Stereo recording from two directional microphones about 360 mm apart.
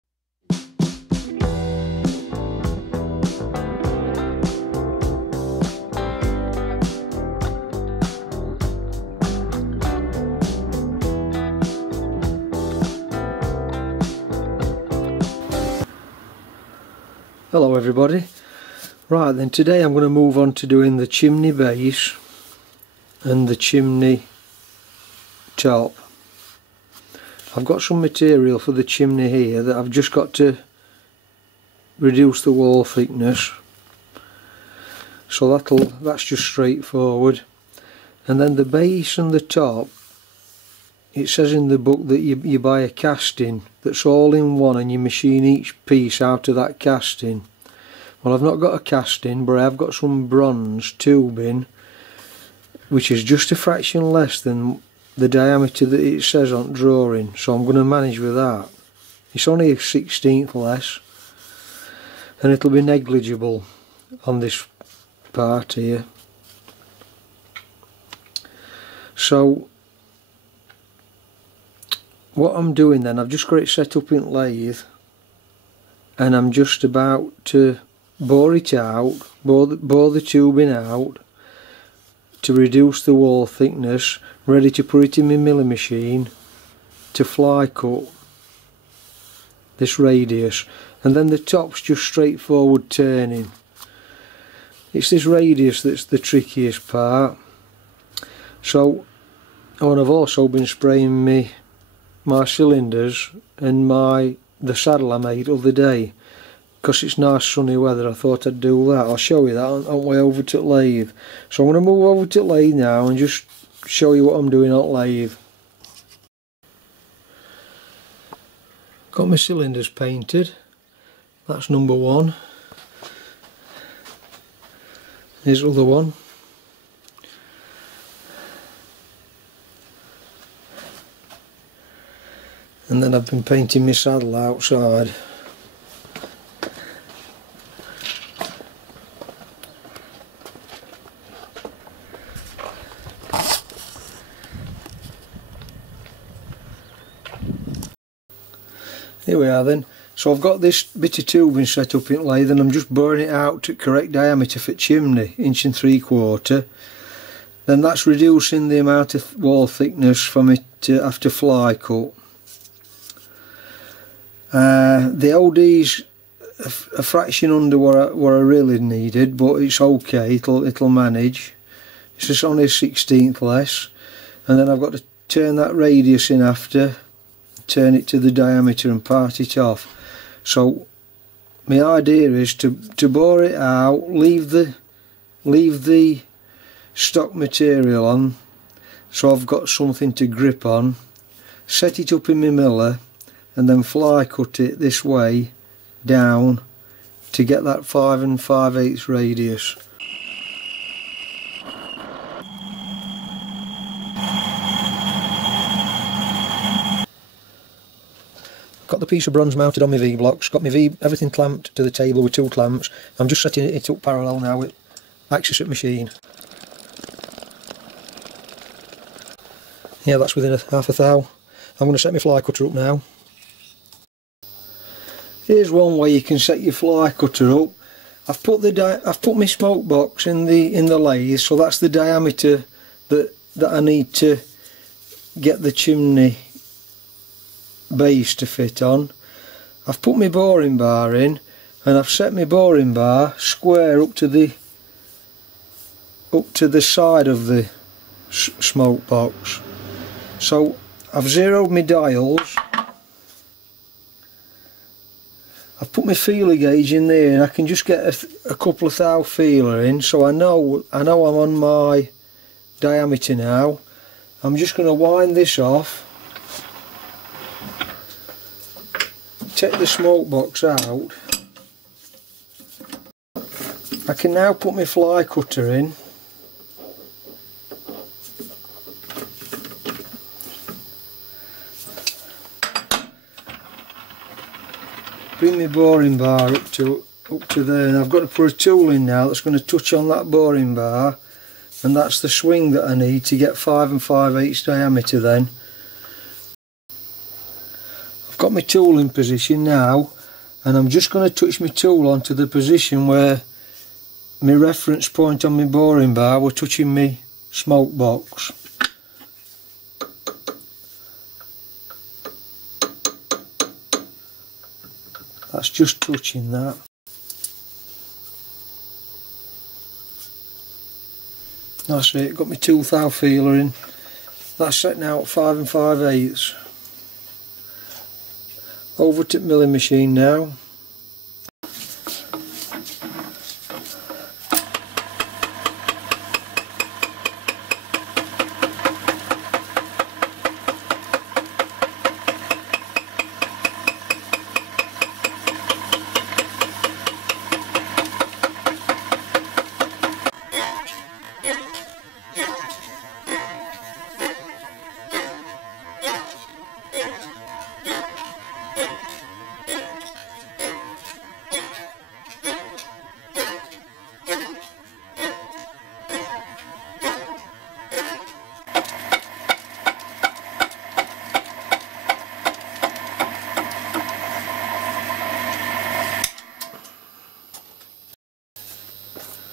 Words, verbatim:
Hello everybody. Right then, today I'm going to move on to doing the chimney base and the chimney top. I've got some material for the chimney here that I've just got to reduce the wall thickness, so that'll that's just straightforward. And then the base and the top, it says in the book that you, you buy a casting that's all in one and you machine each piece out of that casting. Well, I've not got a casting, but I've got some bronze tubing which is just a fraction less than the diameter that it says on drawing, so I'm going to manage with that. It's only a sixteenth less and it'll be negligible on this part here. So what I'm doing then, I've just got it set up in lathe and I'm just about to bore it out, bore the, bore the tubing out to reduce the wall thickness, ready to put it in my milling machine to fly cut this radius. And then the top's just straightforward turning. It's this radius that's the trickiest part. So, oh, and I've also been spraying me my cylinders and my the saddle I made the other day, because it's nice sunny weather. I thought I'd do that. I'll show you that on, on way over to lathe. So I'm going to move over to lathe now and just show you what I'm doing on lathe. Got my cylinders painted. That's number one. Here's the other one. And then I've been painting my saddle outside. Here we are then. So I've got this bit of tubing set up in lathe and I'm just boring it out to correct diameter for chimney, inch and three quarter. Then that's reducing the amount of wall thickness for me to have to fly cut. Uh, the O D's a, a fraction under what I, what I really needed, but it's okay, it'll, it'll manage. It's just only a sixteenth less. And then I've got to turn that radius in after, turn it to the diameter and part it off. So my idea is to, to bore it out, leave the, leave the stock material on, so I've got something to grip on, set it up in my miller, and then fly cut it this way down to get that five and five eighths radius. Got the piece of bronze mounted on my V-blocks, got my V, everything clamped to the table with two clamps. I'm just setting it up parallel now with axis at machine. Yeah, that's within a half a thou. I'm going to set my fly cutter up now. Here's one way you can set your fly cutter up. I've put the di I've put my smoke box in the in the lathe, so that's the diameter that that I need to get the chimney base to fit on. I've put my boring bar in, and I've set my boring bar square up to the up to the side of the smoke box. So I've zeroed my dials, I've put my feeler gauge in there, and I can just get a, a couple of thou feeler in, so I know I know I'm on my diameter now. I'm just going to wind this off, take the smoke box out. I can now put my fly cutter in. Bring my boring bar up to up to there, and I've got to put a tool in now that's going to touch on that boring bar, and that's the swing that I need to get five and five eighths diameter then. I've got my tool in position now, and I'm just going to touch my tool onto the position where my reference point on my boring bar will touching my smoke box. That's just touching that. That's it, got my two thou feeler in. That's set now at five and five eighths. Over to the milling machine now.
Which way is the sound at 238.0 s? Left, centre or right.
Centre.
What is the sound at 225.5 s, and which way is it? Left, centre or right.
Speech, centre.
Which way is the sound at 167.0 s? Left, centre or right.
Centre.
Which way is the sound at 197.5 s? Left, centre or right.
Centre.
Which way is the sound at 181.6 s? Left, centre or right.
Centre.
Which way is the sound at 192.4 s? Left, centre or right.
Centre.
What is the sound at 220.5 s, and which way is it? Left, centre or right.
Speech, right.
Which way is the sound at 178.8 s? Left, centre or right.
Centre.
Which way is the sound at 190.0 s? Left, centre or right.
Centre.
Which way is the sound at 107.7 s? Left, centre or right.
Centre.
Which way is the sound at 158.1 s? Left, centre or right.
Centre.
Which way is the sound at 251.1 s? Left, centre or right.
Centre.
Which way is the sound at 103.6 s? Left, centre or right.
Centre.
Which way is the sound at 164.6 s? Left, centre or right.
Centre.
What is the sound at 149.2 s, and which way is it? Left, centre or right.
Speech, centre.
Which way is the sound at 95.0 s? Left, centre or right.
Centre.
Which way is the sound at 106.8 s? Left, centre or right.
Right.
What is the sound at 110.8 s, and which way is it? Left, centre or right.
Speech, right.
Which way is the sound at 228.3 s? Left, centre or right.
Centre.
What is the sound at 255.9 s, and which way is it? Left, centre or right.
Speech, centre.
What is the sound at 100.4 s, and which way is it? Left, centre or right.
Speech, right.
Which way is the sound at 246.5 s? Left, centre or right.
Centre.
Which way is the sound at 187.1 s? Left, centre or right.
Centre.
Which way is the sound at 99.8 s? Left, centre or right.
Centre.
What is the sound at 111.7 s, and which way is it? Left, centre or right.
Speech, centre.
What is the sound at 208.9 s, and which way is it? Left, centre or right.
Speech, centre.